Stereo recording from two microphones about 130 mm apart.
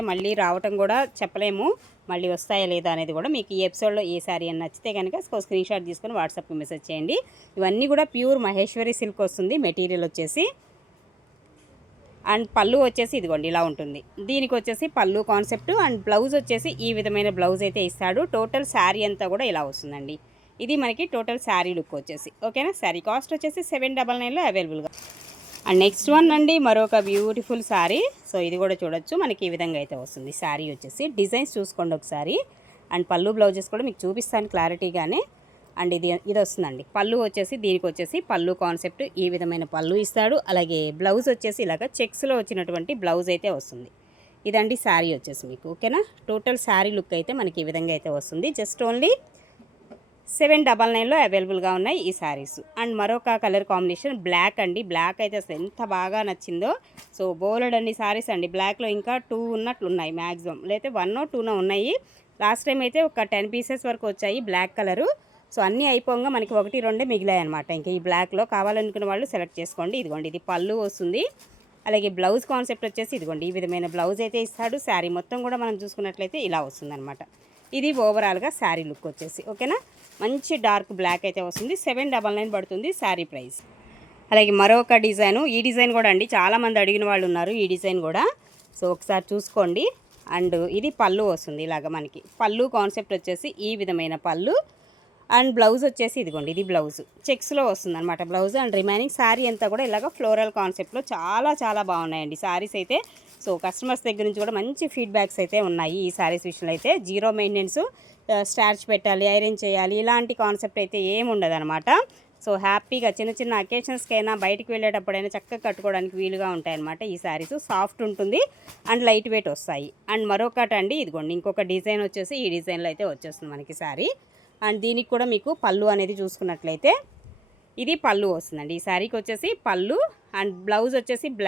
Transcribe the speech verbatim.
మళ్ళీ రావటం కూడా చెప్పలేము, మళ్ళీ వస్తాయా లేదా అనేది కూడా. మీకు ఈ ఎపిసోడ్లో ఏ శారీ అని నచ్చితే కనుక స్క్రీన్ షాట్ తీసుకొని వాట్సాప్కి మెసేజ్ చేయండి. ఇవన్నీ కూడా ప్యూర్ మహేశ్వరి సిల్క్ వస్తుంది మెటీరియల్ వచ్చేసి. అండ్ పళ్ళు వచ్చేసి ఇదిగోండి ఇలా ఉంటుంది. దీనికి వచ్చేసి పళ్ళు కాన్సెప్ట్ అండ్ బ్లౌజ్ వచ్చేసి ఈ విధమైన బ్లౌజ్ అయితే ఇస్తాడు. టోటల్ శారీ అంతా కూడా ఇలా వస్తుందండి. ఇది మనకి టోటల్ శారీ లుక్ వచ్చేసి. ఓకేనా, శారీ కాస్ట్ వచ్చేసి సెవెన్ డబల్ నైన్లో అవైలబుల్గా. అండ్ నెక్స్ట్ వన్ అండి మరొక బ్యూటిఫుల్ శారీ. సో ఇది కూడా చూడొచ్చు, మనకి ఈ విధంగా అయితే వస్తుంది శారీ వచ్చేసి. డిజైన్స్ చూసుకోండి ఒకసారి. అండ్ పళ్ళు బ్లౌజెస్ కూడా మీకు చూపిస్తాను క్లారిటీగానే. అండ్ ఇది ఇది వస్తుందండి పళ్ళు వచ్చేసి. దీనికి వచ్చేసి పళ్ళు కాన్సెప్ట్ ఈ విధమైన పళ్ళు ఇస్తాడు. అలాగే బ్లౌజ్ వచ్చేసి ఇలాగ చెక్స్లో వచ్చినటువంటి బ్లౌజ్ అయితే వస్తుంది. ఇదండి శారీ వచ్చేసి మీకు. ఓకేనా, టోటల్ శారీ లుక్ అయితే మనకి ఈ విధంగా అయితే వస్తుంది. జస్ట్ ఓన్లీ సెవెన్ డబల్ నైన్లో అవైలబుల్గా ఉన్నాయి ఈ శారీస్. అండ్ మరొక కలర్ కాంబినేషన్ బ్లాక్ అండి. బ్లాక్ అయితే అసలు ఎంత బాగా నచ్చిందో. సో బోలెడ్ అండి శారీస్ అండి. బ్లాక్లో ఇంకా టూ ఉన్నట్లు ఉన్నాయి మ్యాక్సిమం, లేకపోతే వన్ టూనో ఉన్నాయి. లాస్ట్ టైం అయితే ఒక టెన్ పీసెస్ వరకు వచ్చాయి బ్లాక్ కలరు. సో అన్నీ అయిపోగా మనకి ఒకటి రెండే మిగిలాయి అనమాట. ఇంకా ఈ బ్లాక్లో కావాలనుకున్న వాళ్ళు సెలెక్ట్ చేసుకోండి. ఇదిగోండి ఇది పళ్ళు వస్తుంది. అలాగే బ్లౌజ్ కాన్సెప్ట్ వచ్చేసి ఇదిగోండి ఈ విధమైన బ్లౌజ్ అయితే ఇస్తాడు. శారీ మొత్తం కూడా మనం చూసుకున్నట్లయితే ఇలా వస్తుందన్నమాట. ఇది ఓవరాల్గా శారీ లుక్ వచ్చేసి. ఓకేనా, మంచి డార్క్ బ్లాక్ అయితే వస్తుంది. సెవెన్ డబల్ నైన్ పడుతుంది శారీ ప్రైస్. అలాగే మరొక డిజైను, ఈ డిజైన్ కూడా అండి చాలామంది అడిగిన వాళ్ళు ఉన్నారు ఈ డిజైన్ కూడా. సో ఒకసారి చూసుకోండి. అండ్ ఇది పళ్ళు వస్తుంది ఇలాగ మనకి. పళ్ళు కాన్సెప్ట్ వచ్చేసి ఈ విధమైన పళ్ళు. అండ్ బ్లౌజ్ వచ్చేసి ఇదిగోండి ఇది బ్లౌజ్ చెక్స్లో వస్తుంది అనమాట బ్లౌజ్. అండ్ రిమైనింగ్ శారీ అంతా కూడా ఇలాగ ఫ్లోరల్ కాన్సెప్ట్లో చాలా చాలా బాగున్నాయండి శారీస్ అయితే. సో కస్టమర్స్ దగ్గర నుంచి కూడా మంచి ఫీడ్బ్యాక్స్ అయితే ఉన్నాయి ఈ శారీస్ విషయంలో అయితే. జీరో మెయింటెనెన్స్, స్టార్చ్ పెట్టాలి, ఐరన్ చేయాలి ఇలాంటి కాన్సెప్ట్ అయితే ఏమి ఉండదు అనమాట. సో హ్యాపీగా చిన్న చిన్న అకేషన్స్కైనా బయటికి వెళ్ళేటప్పుడైనా చక్కగా కట్టుకోవడానికి వీలుగా ఉంటాయన్నమాట ఈ శారీస్. సాఫ్ట్ ఉంటుంది అండ్ లైట్ వెయిట్ వస్తాయి. అండ్ మరొకటి అండి ఇదిగోండి ఇంకొక డిజైన్ వచ్చేసి ఈ డిజైన్లో అయితే వచ్చేస్తుంది మనకి శారీ. అండ్ దీనికి కూడా మీకు పళ్ళు అనేది చూసుకున్నట్లయితే ఇది పళ్ళు వస్తుందండి ఈ శారీకి వచ్చేసి పళ్ళు. అండ్ బ్లౌజ్ వచ్చేసి బ్లాక్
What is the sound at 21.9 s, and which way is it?
A woman's voice, 5° right (ahead or behind).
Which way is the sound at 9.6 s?
25° right (ahead or behind).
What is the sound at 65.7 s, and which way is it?
Speech, 20° right (ahead or behind).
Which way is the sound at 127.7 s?
10° right (ahead or behind).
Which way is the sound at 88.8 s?
15° right (ahead or behind).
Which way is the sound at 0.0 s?
5° right (ahead or behind).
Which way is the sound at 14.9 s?
20° right (ahead or behind).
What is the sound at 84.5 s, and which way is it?
Speech, 5° right (ahead or behind).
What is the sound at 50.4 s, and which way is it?
A woman's voice, 15° right (ahead or behind).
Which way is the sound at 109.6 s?
25° right (ahead or behind).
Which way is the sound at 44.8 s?
30° right (ahead or behind).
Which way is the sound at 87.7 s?
5° right (ahead or behind).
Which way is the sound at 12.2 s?
15° right (ahead or behind).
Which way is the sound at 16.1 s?
10° right (ahead or behind).